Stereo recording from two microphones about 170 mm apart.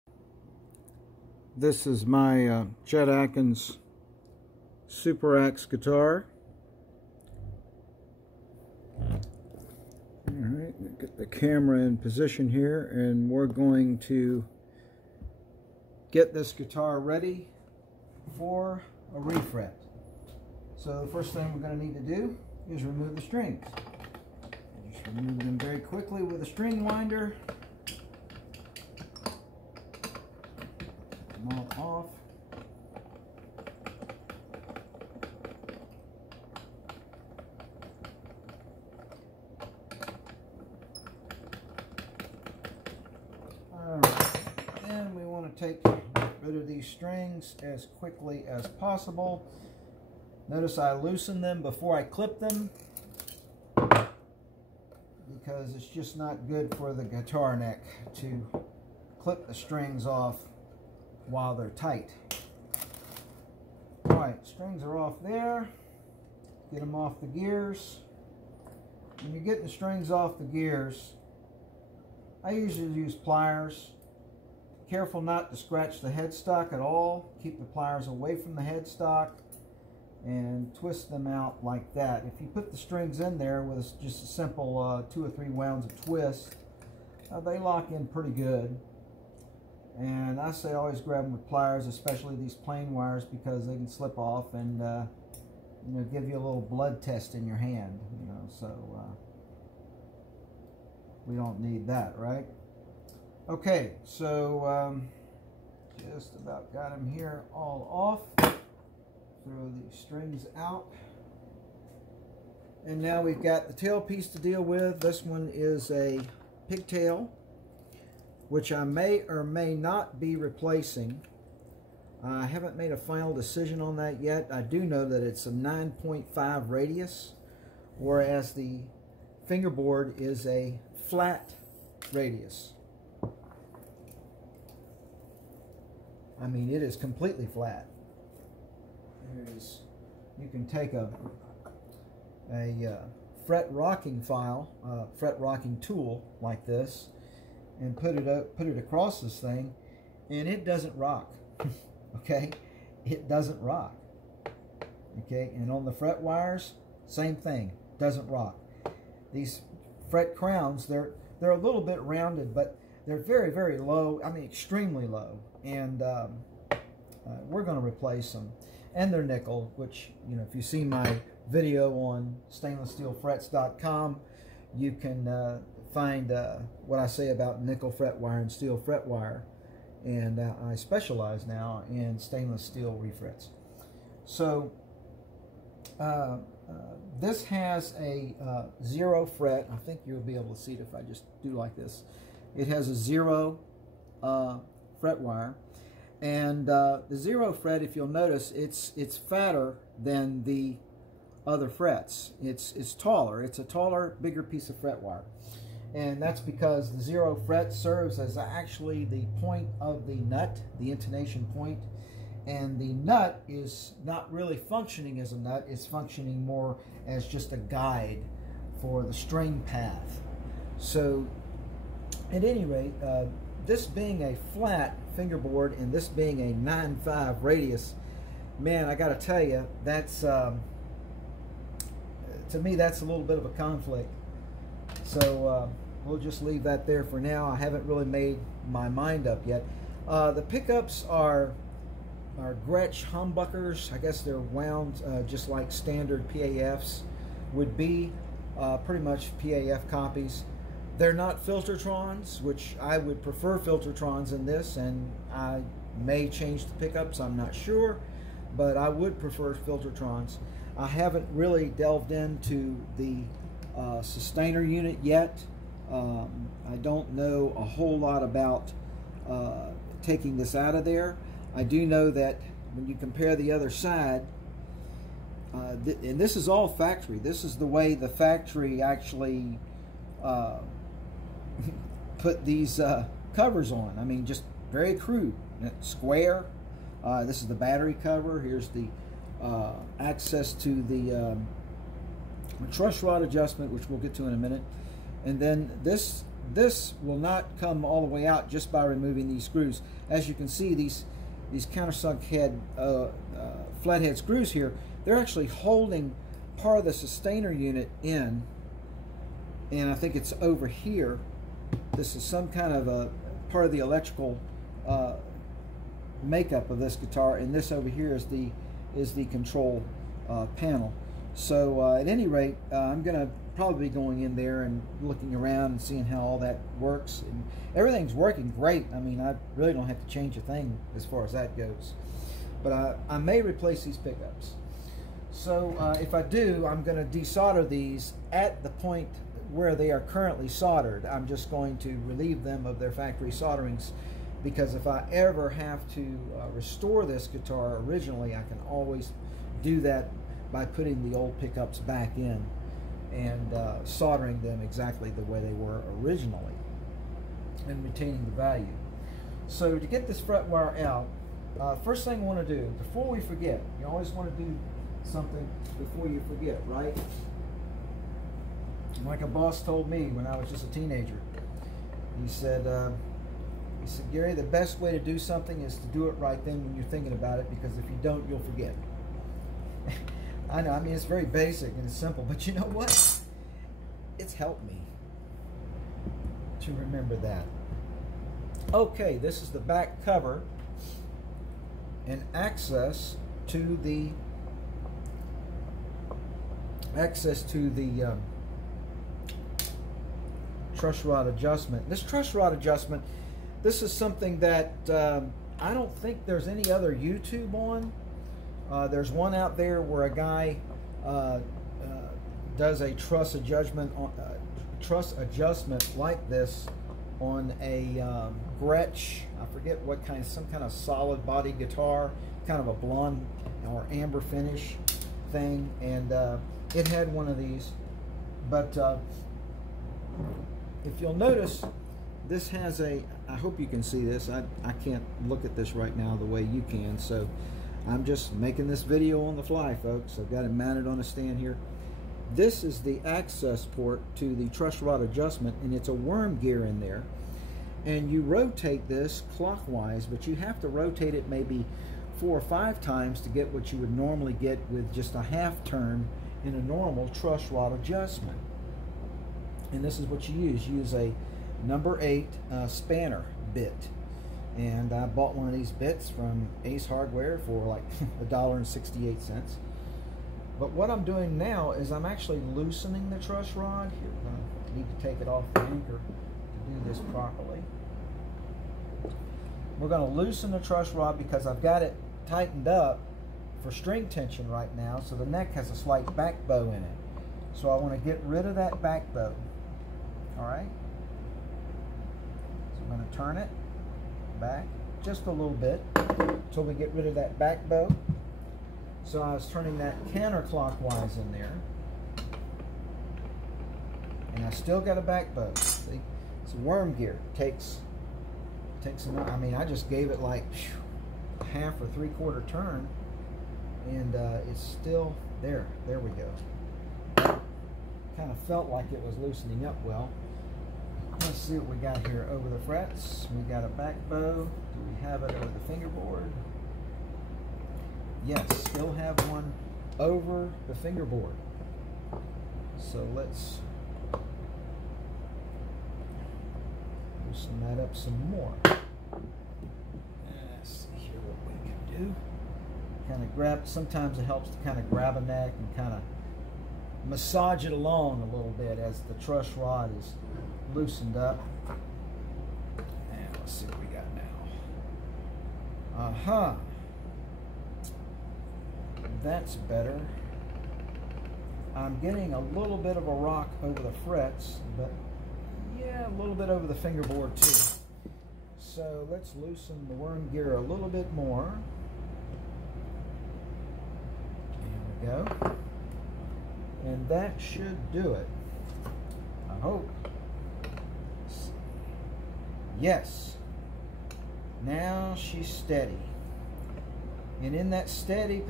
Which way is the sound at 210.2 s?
40° right (ahead or behind).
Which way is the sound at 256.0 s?
40° right (ahead or behind).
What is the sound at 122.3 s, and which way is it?
Speech, 40° right (ahead or behind).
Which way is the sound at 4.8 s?
15° left (ahead or behind).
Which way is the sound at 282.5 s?
30° right (ahead or behind).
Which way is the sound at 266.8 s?
35° right (ahead or behind).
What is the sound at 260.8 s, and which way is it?
Speech, 40° right (ahead or behind).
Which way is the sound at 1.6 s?
15° left (ahead or behind).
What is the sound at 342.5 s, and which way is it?
Speech, 40° right (ahead or behind).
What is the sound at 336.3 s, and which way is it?
Speech, 40° right (ahead or behind).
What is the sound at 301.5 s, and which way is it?
Speech, 35° right (ahead or behind).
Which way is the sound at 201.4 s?
35° right (ahead or behind).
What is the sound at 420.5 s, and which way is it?
Speech, 45° right (ahead or behind).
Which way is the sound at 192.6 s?
35° right (ahead or behind).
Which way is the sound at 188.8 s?
40° right (ahead or behind).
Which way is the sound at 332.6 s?
40° right (ahead or behind).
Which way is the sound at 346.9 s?
40° right (ahead or behind).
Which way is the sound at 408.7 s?
40° right (ahead or behind).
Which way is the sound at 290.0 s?
30° right (ahead or behind).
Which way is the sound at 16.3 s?
20° right (ahead or behind).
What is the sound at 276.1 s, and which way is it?
Speech, 30° right (ahead or behind).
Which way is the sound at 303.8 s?
35° right (ahead or behind).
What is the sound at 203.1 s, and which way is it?
Speech, 30° right (ahead or behind).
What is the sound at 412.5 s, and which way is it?
Speech, 40° right (ahead or behind).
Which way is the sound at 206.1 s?
40° right (ahead or behind).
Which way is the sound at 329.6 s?
35° right (ahead or behind).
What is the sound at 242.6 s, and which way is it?
A man's voice, 40° right (ahead or behind).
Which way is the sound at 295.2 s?
35° right (ahead or behind).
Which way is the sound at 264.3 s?
40° right (ahead or behind).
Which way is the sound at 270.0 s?
35° right (ahead or behind).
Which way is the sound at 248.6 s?
40° right (ahead or behind).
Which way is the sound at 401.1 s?
40° right (ahead or behind).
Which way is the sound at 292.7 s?
30° right (ahead or behind).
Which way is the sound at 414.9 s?
40° right (ahead or behind).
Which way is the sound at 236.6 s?
35° right (ahead or behind).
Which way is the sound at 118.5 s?
35° right (ahead or behind).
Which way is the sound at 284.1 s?
35° right (ahead or behind).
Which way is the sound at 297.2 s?
35° right (ahead or behind).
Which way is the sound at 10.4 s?
20° left (ahead or behind).